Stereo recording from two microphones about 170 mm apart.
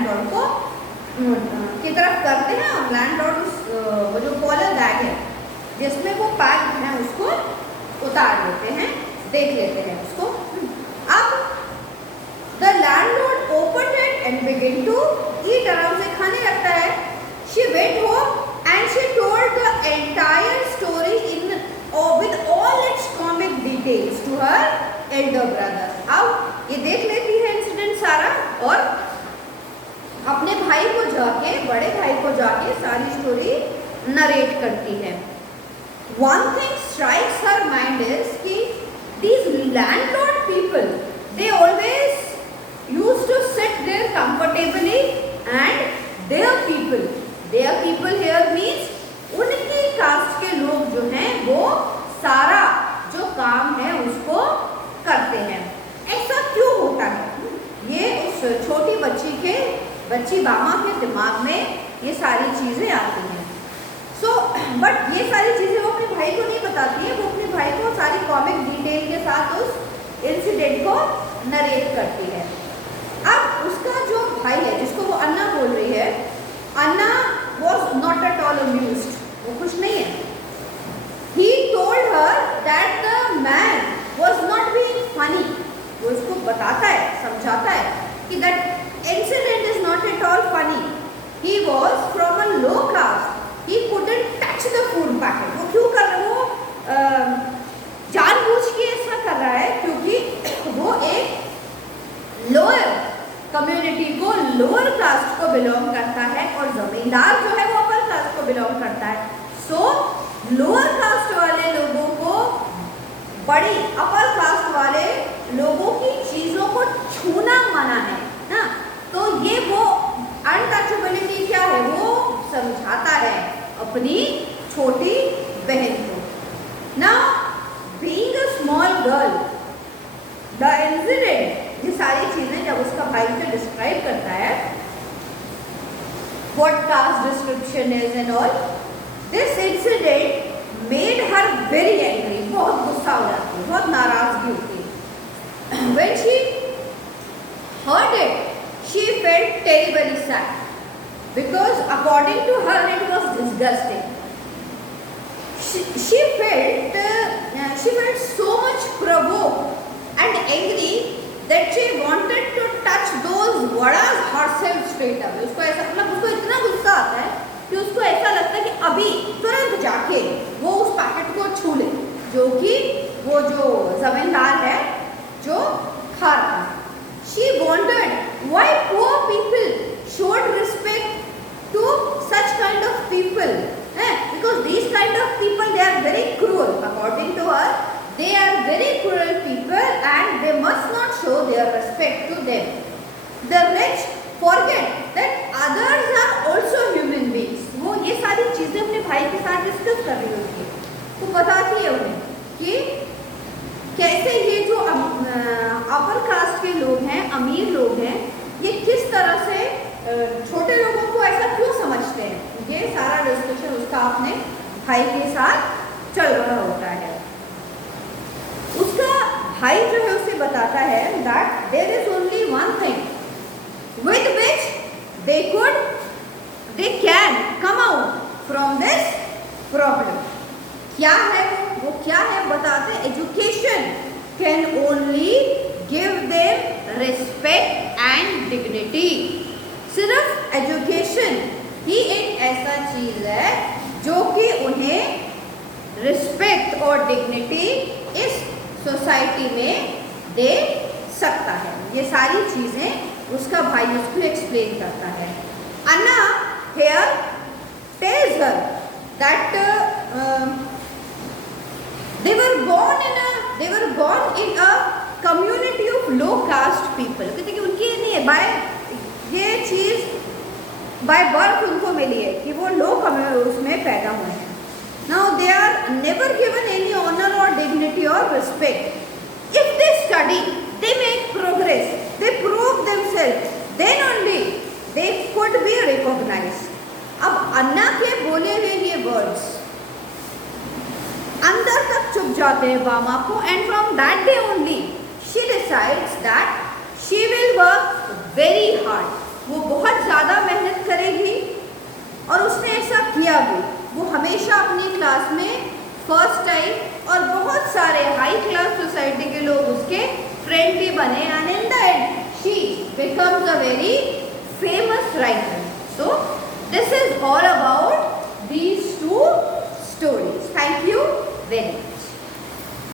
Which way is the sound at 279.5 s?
15° right (ahead or behind).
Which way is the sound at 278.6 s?
20° right (ahead or behind).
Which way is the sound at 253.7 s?
25° right (ahead or behind).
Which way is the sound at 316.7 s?
5° right (ahead or behind).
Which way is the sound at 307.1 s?
15° right (ahead or behind).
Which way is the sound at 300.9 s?
10° right (ahead or behind).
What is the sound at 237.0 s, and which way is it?
A woman's voice, 5° right (ahead or behind).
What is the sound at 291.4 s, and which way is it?
A woman's voice, 20° right (ahead or behind).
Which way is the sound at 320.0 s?
20° right (ahead or behind).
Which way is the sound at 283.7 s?
15° right (ahead or behind).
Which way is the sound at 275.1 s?
20° right (ahead or behind).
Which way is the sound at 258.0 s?
15° right (ahead or behind).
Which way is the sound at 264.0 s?
25° right (ahead or behind).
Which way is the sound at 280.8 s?
Centre (ahead or behind).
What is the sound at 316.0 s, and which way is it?
Speech, centre (ahead or behind).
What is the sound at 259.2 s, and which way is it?
A woman's voice, 20° right (ahead or behind).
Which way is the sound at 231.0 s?
25° right (ahead or behind).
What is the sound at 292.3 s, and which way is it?
A woman's voice, 10° right (ahead or behind).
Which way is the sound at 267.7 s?
10° right (ahead or behind).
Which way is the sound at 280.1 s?
5° right (ahead or behind).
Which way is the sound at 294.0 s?
10° right (ahead or behind).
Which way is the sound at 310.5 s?
5° right (ahead or behind).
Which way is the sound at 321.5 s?
10° right (ahead or behind).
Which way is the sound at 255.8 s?
25° right (ahead or behind).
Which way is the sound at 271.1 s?
15° right (ahead or behind).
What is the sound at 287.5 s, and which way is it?
A woman's voice, 20° right (ahead or behind).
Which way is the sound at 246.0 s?
5° right (ahead or behind).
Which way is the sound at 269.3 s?
15° right (ahead or behind).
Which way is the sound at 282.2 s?
15° right (ahead or behind).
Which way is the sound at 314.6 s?
5° right (ahead or behind).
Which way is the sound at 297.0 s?
10° right (ahead or behind).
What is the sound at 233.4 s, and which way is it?
A woman's voice, 25° right (ahead or behind).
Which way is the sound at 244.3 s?
15° right (ahead or behind).